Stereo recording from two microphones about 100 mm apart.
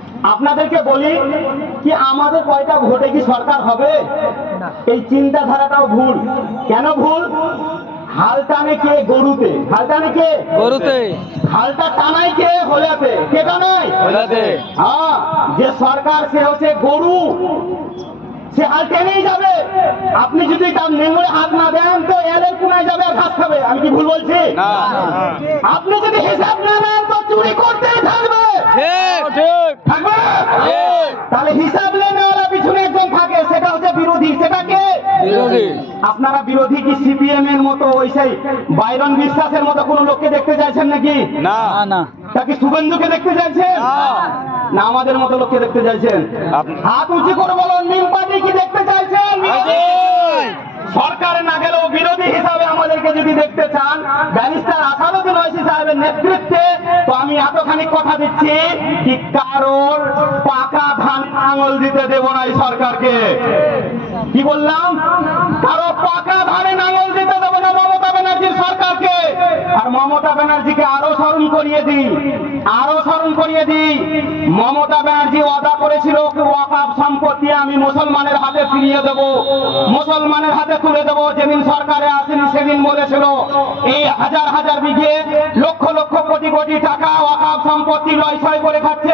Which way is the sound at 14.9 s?
50° right (ahead or behind).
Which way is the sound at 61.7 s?
50° right (ahead or behind).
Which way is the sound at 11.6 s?
45° right (ahead or behind).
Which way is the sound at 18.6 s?
45° right (ahead or behind).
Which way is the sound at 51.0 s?
25° right (ahead or behind).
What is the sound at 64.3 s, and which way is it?
A man's voice, 50° right (ahead or behind).